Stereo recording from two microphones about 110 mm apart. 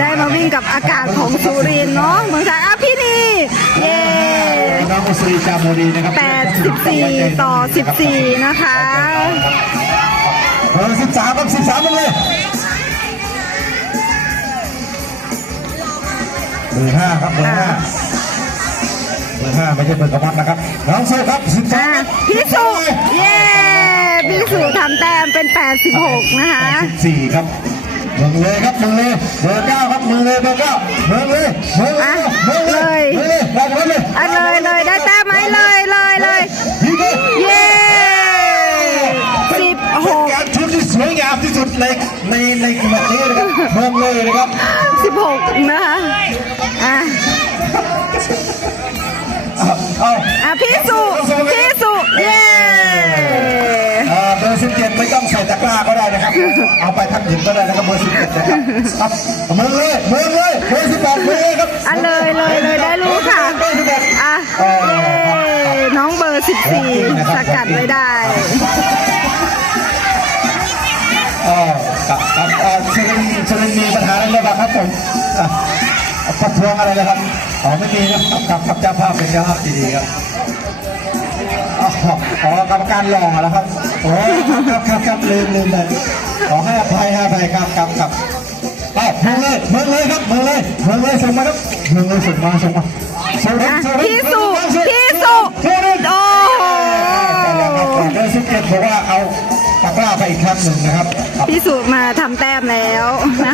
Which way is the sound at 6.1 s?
40° left (ahead or behind).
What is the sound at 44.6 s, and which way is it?
A child's voice, 35° left (ahead or behind).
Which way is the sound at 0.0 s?
30° left (ahead or behind).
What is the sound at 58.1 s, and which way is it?
Speech, 30° left (ahead or behind).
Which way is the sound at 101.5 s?
45° left (ahead or behind).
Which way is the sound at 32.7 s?
30° left (ahead or behind).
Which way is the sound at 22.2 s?
40° left (ahead or behind).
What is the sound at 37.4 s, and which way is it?
Crowd, 30° left (ahead or behind).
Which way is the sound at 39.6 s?
45° left (ahead or behind).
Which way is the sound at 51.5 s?
40° left (ahead or behind).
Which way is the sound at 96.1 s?
50° left (ahead or behind).